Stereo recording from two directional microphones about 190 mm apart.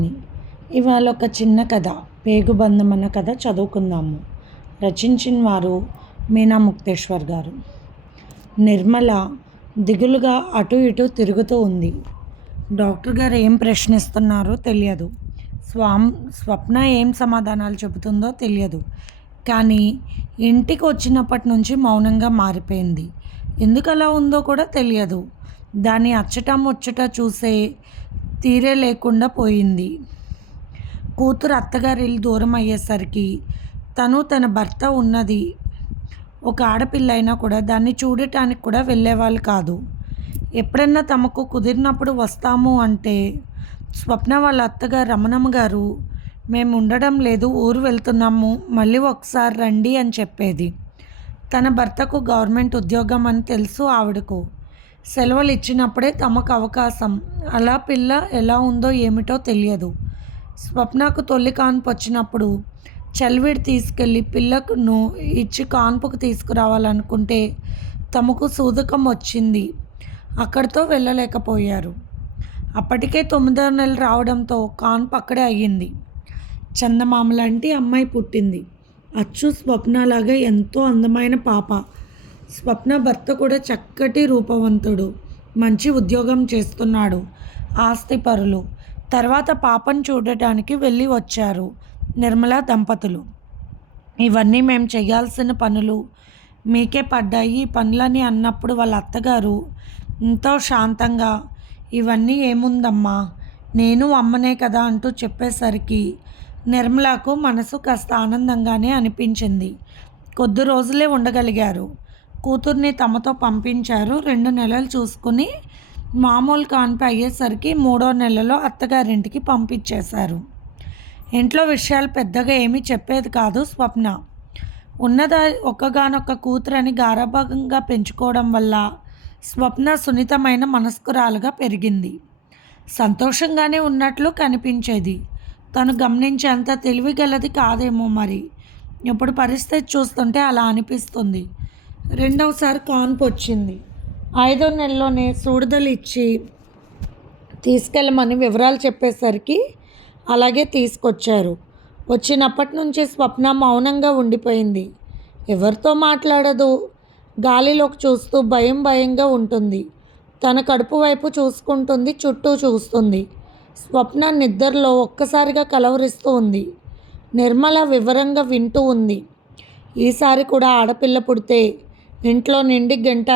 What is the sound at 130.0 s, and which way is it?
A woman's voice, 55° right (ahead or behind).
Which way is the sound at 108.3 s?
55° right (ahead or behind).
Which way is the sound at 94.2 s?
65° right (ahead or behind).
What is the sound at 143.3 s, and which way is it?
A woman's voice, 30° right (ahead or behind).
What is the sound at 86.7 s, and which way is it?
A woman's voice, 55° right (ahead or behind).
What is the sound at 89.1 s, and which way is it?
A woman's voice, 65° right (ahead or behind).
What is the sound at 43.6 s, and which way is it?
A woman's voice, 55° right (ahead or behind).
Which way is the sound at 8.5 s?
35° right (ahead or behind).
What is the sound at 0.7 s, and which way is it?
A woman's voice, 35° right (ahead or behind).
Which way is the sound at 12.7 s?
55° right (ahead or behind).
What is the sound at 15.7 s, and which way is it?
A woman's voice, 65° right (ahead or behind).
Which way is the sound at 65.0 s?
55° right (ahead or behind).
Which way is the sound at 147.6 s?
25° right (ahead or behind).